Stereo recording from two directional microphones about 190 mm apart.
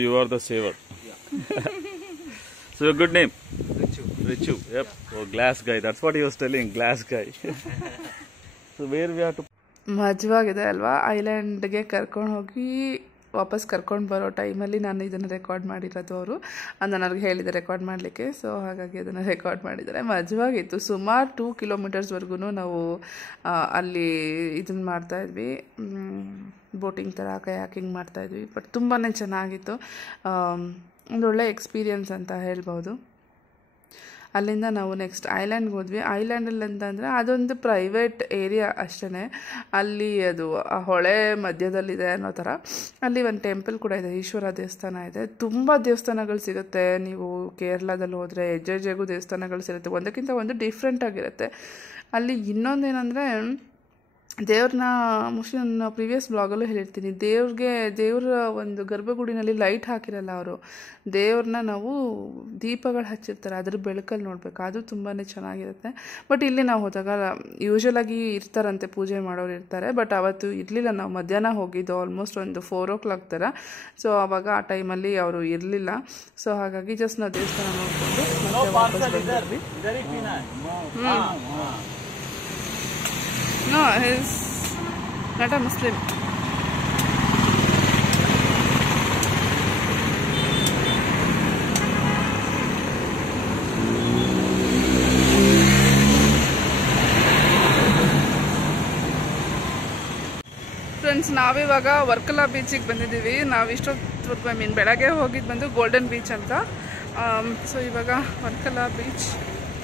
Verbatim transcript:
You are the saver. Yeah. So your good name? Richu. Richu. Yep. Oh, glass guy. That's what he was telling. Glass guy. So where we have to? ಮಜವಾಗಿದೆ ಅಲ್ವಾ ಐಲ್ಯಾಂಡ್ಗೆ ಕರ್ಕೊಂಡು ಹೋಗಿ ವಾಪಸ್ ಕರ್ಕೊಂಡು ಬರೋ ಟೈಮಲ್ಲಿ ನಾನು ಇದನ್ನು ರೆಕಾರ್ಡ್ ಮಾಡಿರೋದು. ಅವರು ಅದು ನನಗೆ ಹೇಳಿದೆ ರೆಕಾರ್ಡ್ ಮಾಡಲಿಕ್ಕೆ, ಸೊ ಹಾಗಾಗಿ ಅದನ್ನು ರೆಕಾರ್ಡ್ ಮಾಡಿದ್ದಾರೆ. ಮಜವಾಗಿತ್ತು. ಸುಮಾರು ಟೂ ಕಿಲೋಮೀಟರ್ಸ್ವರೆಗೂ ನಾವು ಅಲ್ಲಿ ಇದನ್ನು ಮಾಡ್ತಾಯಿದ್ವಿ, ಬೋಟಿಂಗ್ ಥರ ಕಯಾಕಿಂಗ್ ಮಾಡ್ತಾಯಿದ್ವಿ. ಬಟ್ ತುಂಬಾ ಚೆನ್ನಾಗಿತ್ತು, ಒಂದೊಳ್ಳೆ ಎಕ್ಸ್ಪೀರಿಯನ್ಸ್ ಅಂತ ಹೇಳ್ಬೋದು. ಅಲ್ಲಿಂದ ನಾವು ನೆಕ್ಸ್ಟ್ ಐಲ್ಯಾಂಡ್ಗೆ ಹೋದ್ವಿ. ಐಲ್ಯಾಂಡಲ್ಲಿ ಅಂತಂದರೆ ಅದೊಂದು ಪ್ರೈವೇಟ್ ಏರಿಯಾ ಅಷ್ಟೇ. ಅಲ್ಲಿ ಅದು ಹೊಳೆ ಮಧ್ಯದಲ್ಲಿದೆ ಅನ್ನೋ ಥರ. ಅಲ್ಲಿ ಒಂದು ಟೆಂಪಲ್ ಕೂಡ ಇದೆ, ಈಶ್ವರ ದೇವಸ್ಥಾನ ಇದೆ. ತುಂಬ ದೇವಸ್ಥಾನಗಳು ಸಿಗುತ್ತೆ ನೀವು ಕೇರಳದಲ್ಲಿ ಹೋದರೆ. ಹೆಜ್ಜೆ ಹೆಜ್ಜೆಗೂ ದೇವಸ್ಥಾನಗಳು ಸಿಗುತ್ತೆ, ಒಂದಕ್ಕಿಂತ ಒಂದು ಡಿಫ್ರೆಂಟಾಗಿರುತ್ತೆ. ಅಲ್ಲಿ ಇನ್ನೊಂದೇನೆಂದರೆ ದೇವ್ರನ್ನ ಮೋಸ್ಟ್ಲಿ ನಾನು ಪ್ರೀವಿಯಸ್ ಬ್ಲಾಗಲ್ಲೂ ಹೇಳಿರ್ತೀನಿ, ದೇವ್ರಿಗೆ ದೇವ್ರ ಒಂದು ಗರ್ಭಗುಡಿನಲ್ಲಿ ಲೈಟ್ ಹಾಕಿರಲ್ಲ ಅವರು, ದೇವ್ರನ್ನ ನಾವು ದೀಪಗಳು ಹಚ್ಚಿರ್ತಾರೆ, ಅದ್ರ ಬೆಳಕಲ್ಲಿ ನೋಡಬೇಕು, ಅದು ತುಂಬಾ ಚೆನ್ನಾಗಿರುತ್ತೆ. ಬಟ್ ಇಲ್ಲಿ ನಾವು ಹೋದಾಗ ಯೂಶ್ವಲಾಗಿ ಇರ್ತಾರಂತೆ, ಪೂಜೆ ಮಾಡೋರು ಇರ್ತಾರೆ. ಬಟ್ ಅವತ್ತು ಇರಲಿಲ್ಲ, ನಾವು ಮಧ್ಯಾಹ್ನ ಹೋಗಿದ್ದು ಆಲ್ಮೋಸ್ಟ್ ಒಂದು ಫೋರ್ ಓ ಕ್ಲಾಕ್ ಥರ. ಸೊ ಆವಾಗ ಆ ಟೈಮಲ್ಲಿ ಅವರು ಇರಲಿಲ್ಲ. ಸೊ ಹಾಗಾಗಿ ಜಸ್ಟ್ ನಾವು ದೇವಸ್ಥಾನ ನೋಡಿಕೊಂಡು ಮತ್ತೆ ವಾಪಸ್ ಬಂದ್ವಿ. No, he's not a Muslim. Friends, ನಾವಿವಾಗ ವರ್ಕಲಾ ಬೀಚಿಗೆ ಬಂದಿದ್ದೀವಿ. ನಾವು ಇಷ್ಟೊತ್ತವರೆಗೂ ಐ ಮೀನ್ ಬೆಳಗ್ಗೆ ಹೋಗಿದ್ದು ಬಂದು ಗೋಲ್ಡನ್ ಬೀಚ್ ಅಂತ. ಸೊ ಇವಾಗ ವರ್ಕಲಾ ಬೀಚ್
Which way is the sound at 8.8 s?
15° right (ahead or behind).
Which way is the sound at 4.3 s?
Centre (ahead or behind).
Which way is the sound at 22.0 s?
10° left (ahead or behind).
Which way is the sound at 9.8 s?
10° left (ahead or behind).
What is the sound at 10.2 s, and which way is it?
Speech, 10° left (ahead or behind).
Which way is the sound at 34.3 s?
15° left (ahead or behind).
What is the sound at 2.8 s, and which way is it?
Speech, 5° right (ahead or behind).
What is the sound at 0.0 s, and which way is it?
Speech, 20° right (ahead or behind).